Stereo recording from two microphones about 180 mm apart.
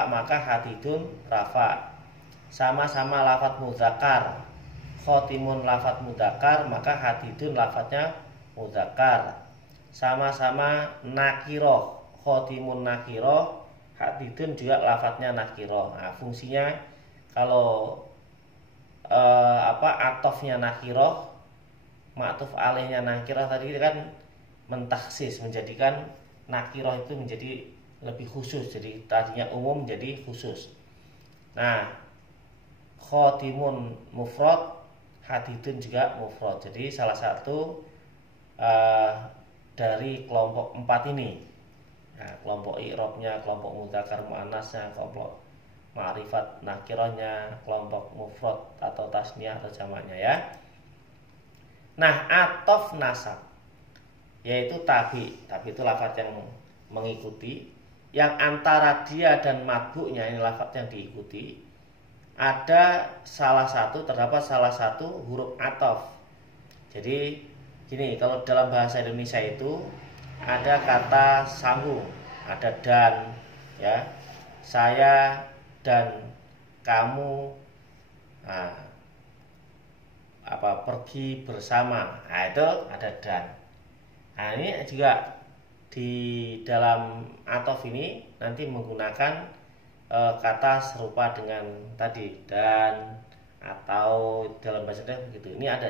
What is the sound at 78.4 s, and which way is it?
Speech, 60° right (ahead or behind).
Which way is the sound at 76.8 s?
60° right (ahead or behind).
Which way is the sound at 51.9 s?
60° right (ahead or behind).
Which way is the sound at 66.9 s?
60° right (ahead or behind).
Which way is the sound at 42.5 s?
60° right (ahead or behind).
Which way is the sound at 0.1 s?
60° right (ahead or behind).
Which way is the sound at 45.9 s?
55° right (ahead or behind).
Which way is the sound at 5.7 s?
60° right (ahead or behind).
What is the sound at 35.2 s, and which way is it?
Speech, 60° right (ahead or behind).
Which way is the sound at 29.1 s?
55° right (ahead or behind).